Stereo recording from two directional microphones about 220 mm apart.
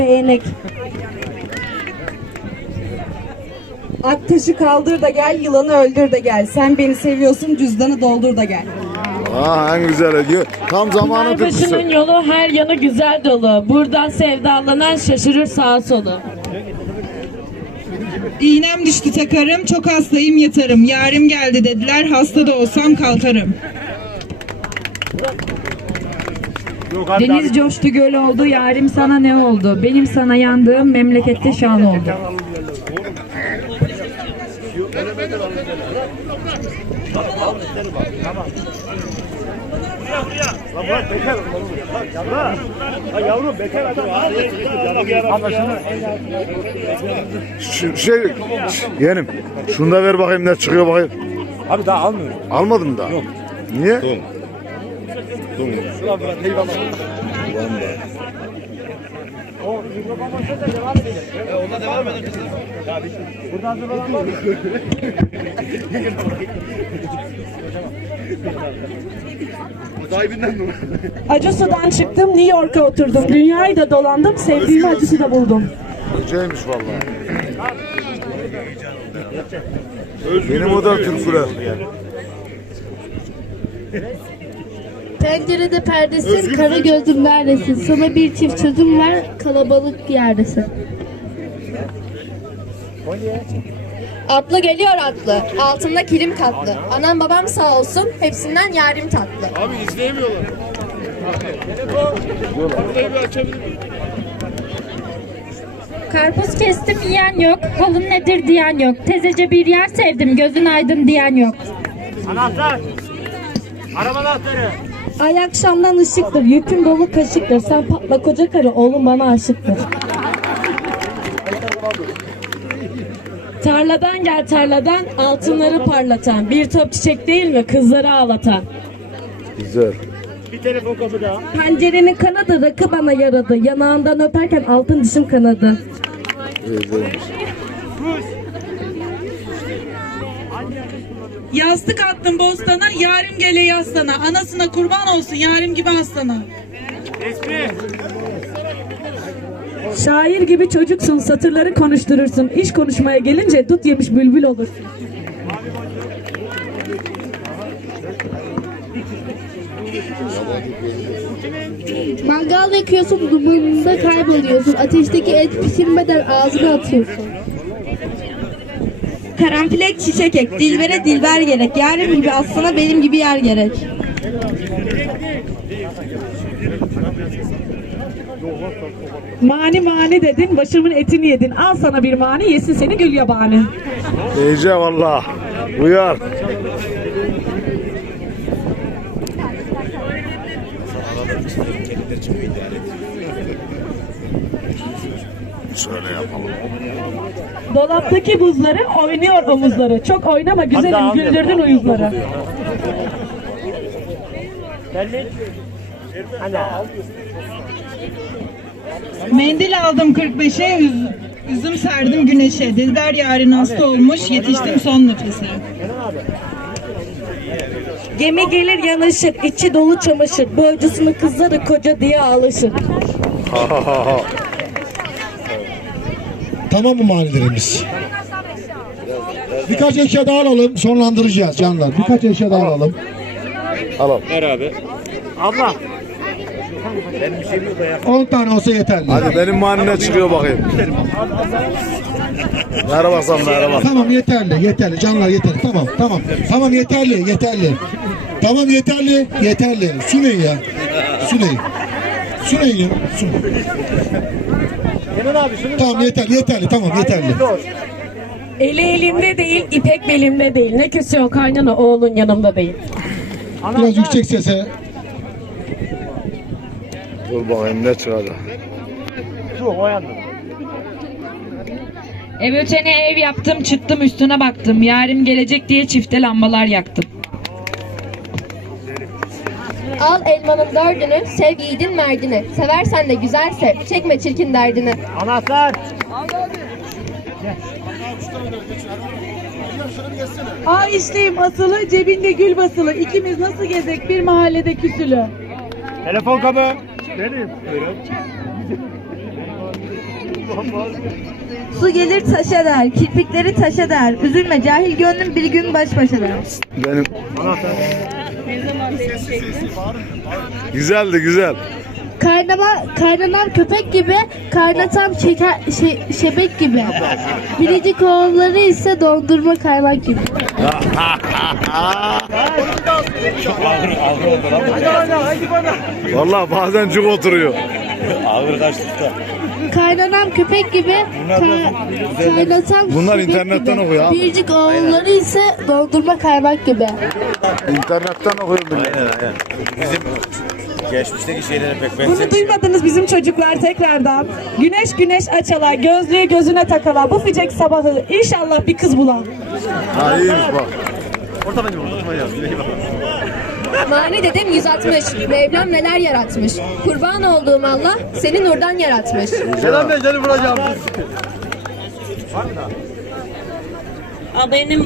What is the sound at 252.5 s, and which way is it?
Speech, 35° left (ahead or behind).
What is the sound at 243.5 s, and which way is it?
A man's voice, 35° left (ahead or behind).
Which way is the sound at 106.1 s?
50° left (ahead or behind).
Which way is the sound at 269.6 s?
20° right (ahead or behind).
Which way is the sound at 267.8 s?
10° right (ahead or behind).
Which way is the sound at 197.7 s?
30° left (ahead or behind).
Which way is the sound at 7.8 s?
35° left (ahead or behind).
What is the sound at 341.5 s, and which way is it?
Speech, 60° left (ahead or behind).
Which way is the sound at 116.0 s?
30° left (ahead or behind).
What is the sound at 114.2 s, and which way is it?
Speech, 15° right (ahead or behind).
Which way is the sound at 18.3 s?
35° left (ahead or behind).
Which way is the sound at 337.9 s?
20° left (ahead or behind).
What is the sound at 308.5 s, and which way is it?
Speech, 45° right (ahead or behind).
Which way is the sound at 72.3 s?
55° left (ahead or behind).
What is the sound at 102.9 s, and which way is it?
A woman's voice, 40° left (ahead or behind).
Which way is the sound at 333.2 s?
45° left (ahead or behind).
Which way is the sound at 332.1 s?
45° left (ahead or behind).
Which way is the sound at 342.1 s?
55° left (ahead or behind).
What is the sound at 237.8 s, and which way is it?
Speech, 30° left (ahead or behind).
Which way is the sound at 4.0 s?
40° right (ahead or behind).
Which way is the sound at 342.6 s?
35° left (ahead or behind).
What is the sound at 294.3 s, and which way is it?
A woman's voice, 20° left (ahead or behind).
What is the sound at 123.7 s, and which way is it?
Speech, 35° left (ahead or behind).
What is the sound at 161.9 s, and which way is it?
A woman's voice, 50° left (ahead or behind).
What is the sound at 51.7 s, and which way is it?
A man's voice, 15° right (ahead or behind).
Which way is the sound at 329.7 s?
25° left (ahead or behind).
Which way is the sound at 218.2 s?
35° left (ahead or behind).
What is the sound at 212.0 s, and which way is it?
Speech, 55° left (ahead or behind).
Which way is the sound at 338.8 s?
30° right (ahead or behind).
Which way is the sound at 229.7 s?
20° left (ahead or behind).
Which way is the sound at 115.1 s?
40° left (ahead or behind).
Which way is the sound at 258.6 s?
25° left (ahead or behind).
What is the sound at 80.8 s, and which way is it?
A man's voice, 10° left (ahead or behind).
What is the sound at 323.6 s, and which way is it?
A man's voice, 40° left (ahead or behind).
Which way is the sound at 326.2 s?
5° right (ahead or behind).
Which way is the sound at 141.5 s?
40° left (ahead or behind).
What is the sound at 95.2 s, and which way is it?
A woman's voice, 40° left (ahead or behind).